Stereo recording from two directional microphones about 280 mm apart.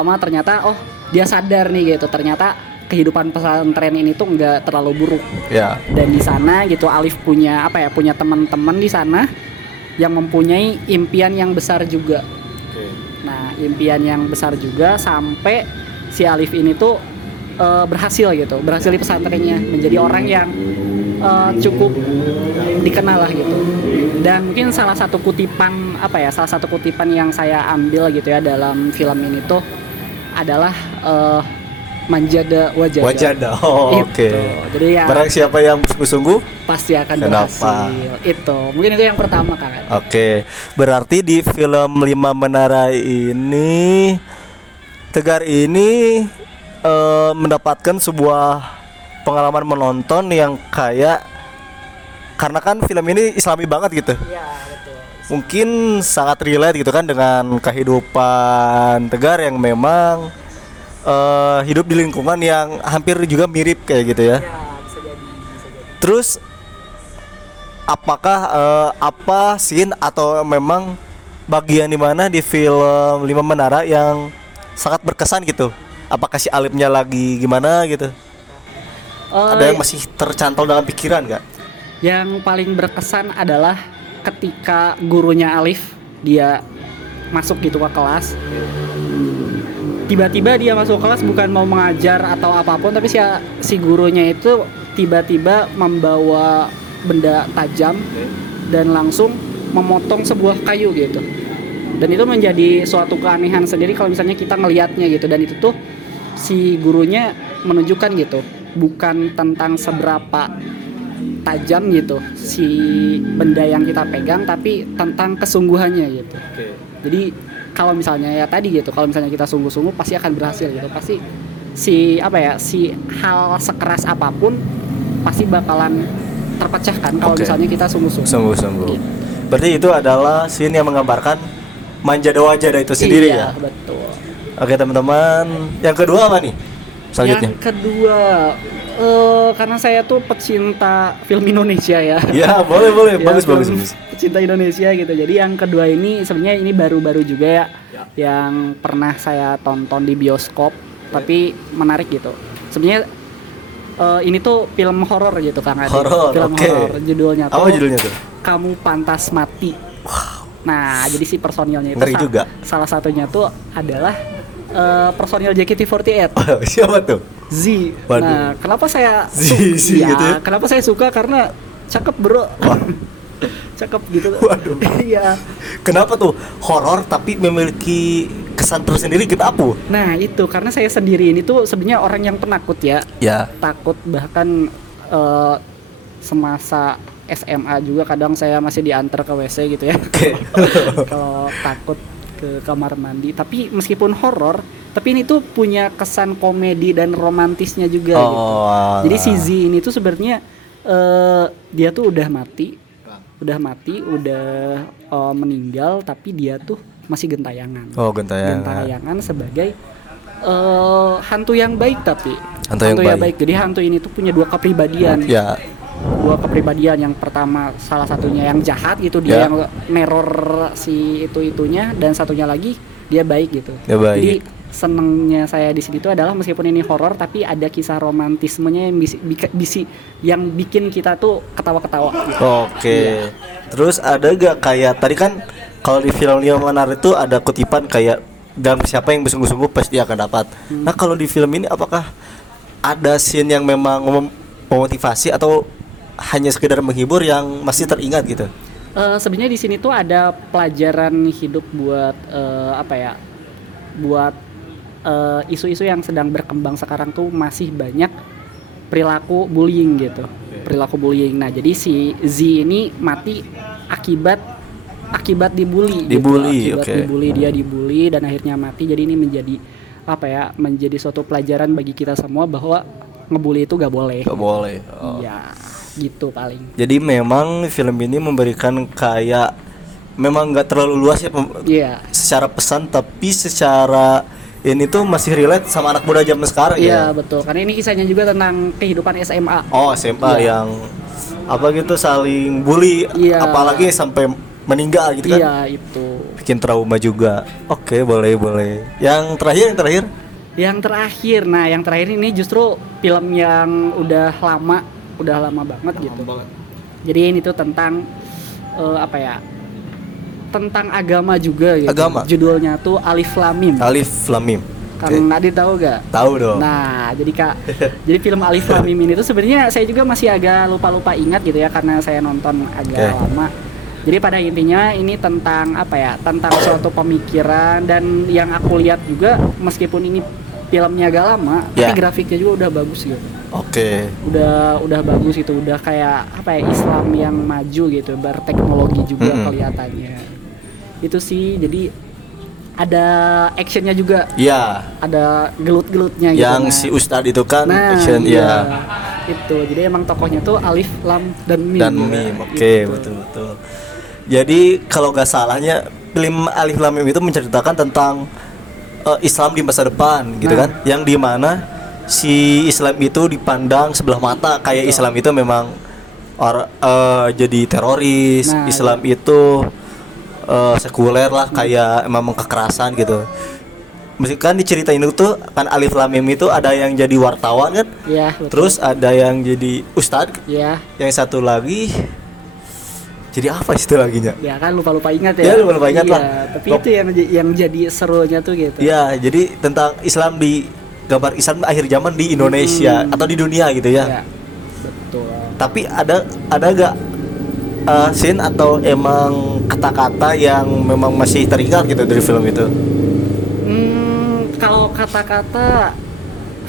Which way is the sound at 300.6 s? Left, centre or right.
Right.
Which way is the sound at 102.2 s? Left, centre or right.
Right.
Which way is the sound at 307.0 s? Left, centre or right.
Right.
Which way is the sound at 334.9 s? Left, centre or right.
Right.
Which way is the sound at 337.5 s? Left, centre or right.
Right.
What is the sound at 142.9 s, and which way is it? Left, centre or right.
Speech, centre.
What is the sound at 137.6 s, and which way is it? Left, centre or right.
Speech, right.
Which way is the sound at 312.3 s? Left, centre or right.
Right.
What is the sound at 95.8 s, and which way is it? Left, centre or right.
Speech, right.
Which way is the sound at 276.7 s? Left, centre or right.
Centre.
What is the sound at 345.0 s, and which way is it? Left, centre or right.
Speech, right.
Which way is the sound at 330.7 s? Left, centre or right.
Right.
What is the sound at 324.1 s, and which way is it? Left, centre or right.
Speech, right.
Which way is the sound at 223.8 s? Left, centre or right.
Centre.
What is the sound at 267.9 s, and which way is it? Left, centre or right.
Speech, right.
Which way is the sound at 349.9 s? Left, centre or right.
Right.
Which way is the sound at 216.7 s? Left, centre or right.
Right.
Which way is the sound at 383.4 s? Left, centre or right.
Centre.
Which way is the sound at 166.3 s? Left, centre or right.
Centre.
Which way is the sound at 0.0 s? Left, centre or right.
Right.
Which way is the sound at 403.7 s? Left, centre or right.
Right.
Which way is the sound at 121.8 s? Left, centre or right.
Right.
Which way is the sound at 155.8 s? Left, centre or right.
Centre.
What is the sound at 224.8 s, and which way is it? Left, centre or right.
Speech, right.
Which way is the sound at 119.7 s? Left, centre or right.
Right.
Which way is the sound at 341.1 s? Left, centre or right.
Right.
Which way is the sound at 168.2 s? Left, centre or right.
Right.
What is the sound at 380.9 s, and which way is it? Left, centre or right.
Speech, centre.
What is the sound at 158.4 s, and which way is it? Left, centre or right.
Speech, right.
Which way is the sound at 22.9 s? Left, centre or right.
Right.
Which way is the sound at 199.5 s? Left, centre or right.
Right.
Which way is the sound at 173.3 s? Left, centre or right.
Right.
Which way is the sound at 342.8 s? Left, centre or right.
Right.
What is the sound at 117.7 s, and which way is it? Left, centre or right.
Speech, right.